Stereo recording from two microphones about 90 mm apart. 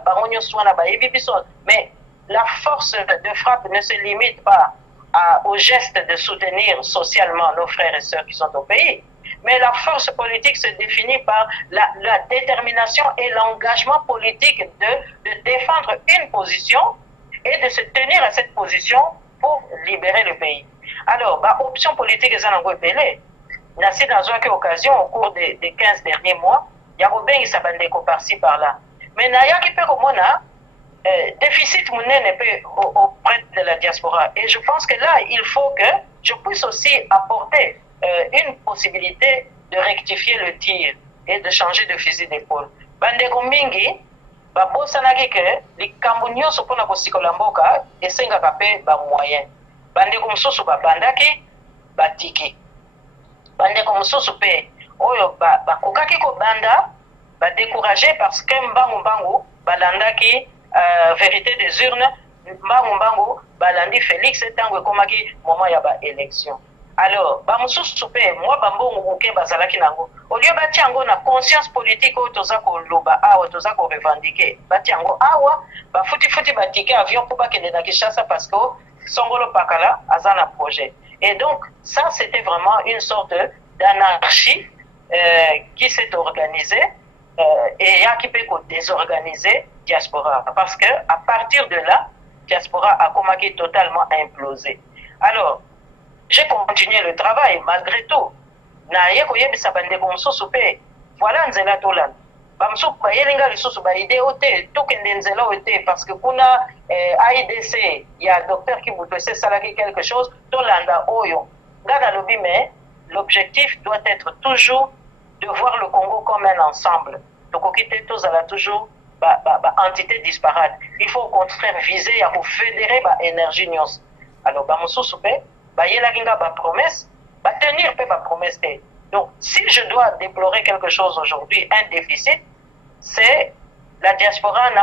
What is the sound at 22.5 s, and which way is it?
Speech, 15° right (ahead or behind).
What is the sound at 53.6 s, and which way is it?
Speech, 15° right (ahead or behind).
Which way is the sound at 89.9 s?
15° right (ahead or behind).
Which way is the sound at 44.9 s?
15° right (ahead or behind).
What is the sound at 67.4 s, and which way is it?
Speech, 15° right (ahead or behind).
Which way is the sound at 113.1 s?
15° right (ahead or behind).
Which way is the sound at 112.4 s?
15° right (ahead or behind).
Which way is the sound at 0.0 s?
15° right (ahead or behind).